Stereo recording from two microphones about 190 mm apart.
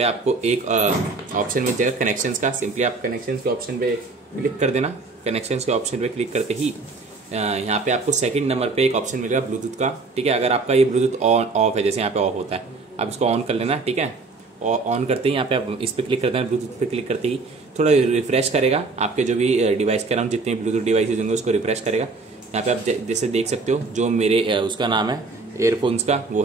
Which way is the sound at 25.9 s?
35° right (ahead or behind).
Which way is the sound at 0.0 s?
35° right (ahead or behind).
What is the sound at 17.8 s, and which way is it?
Speech, 35° right (ahead or behind).